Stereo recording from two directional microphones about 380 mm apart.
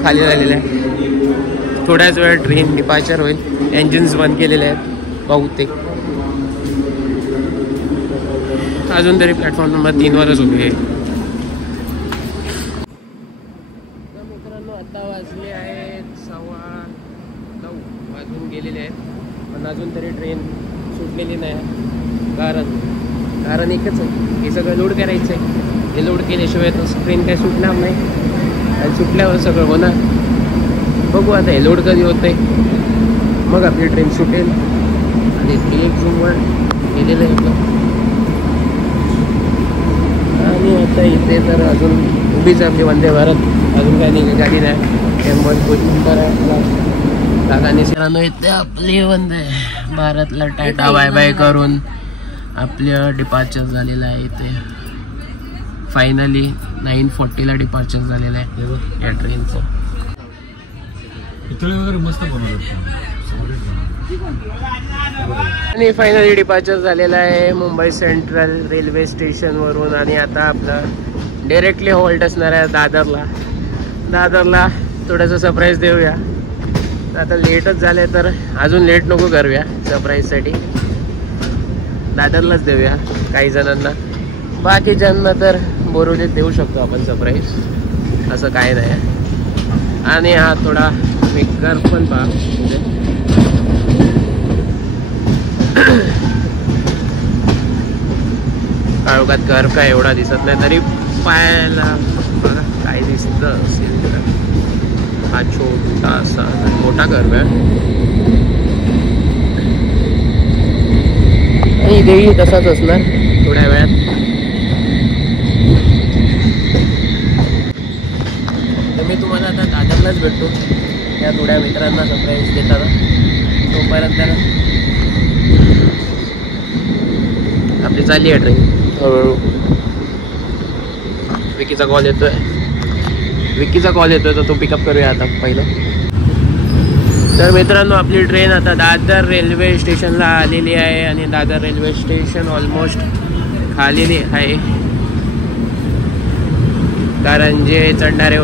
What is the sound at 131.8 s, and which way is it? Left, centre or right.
Speech, centre.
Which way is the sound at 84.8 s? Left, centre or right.
Centre.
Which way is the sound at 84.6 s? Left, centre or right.
Centre.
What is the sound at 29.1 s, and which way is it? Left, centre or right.
Speech, centre.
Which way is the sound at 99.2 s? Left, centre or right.
Centre.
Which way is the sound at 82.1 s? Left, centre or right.
Centre.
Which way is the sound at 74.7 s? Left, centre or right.
Centre.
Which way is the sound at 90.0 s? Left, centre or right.
Centre.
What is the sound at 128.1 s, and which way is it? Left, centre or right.
Speech, centre.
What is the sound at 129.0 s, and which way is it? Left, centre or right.
Speech, centre.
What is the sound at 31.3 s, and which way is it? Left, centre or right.
Speech, centre.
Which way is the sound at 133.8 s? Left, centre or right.
Centre.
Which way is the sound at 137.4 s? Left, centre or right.
Centre.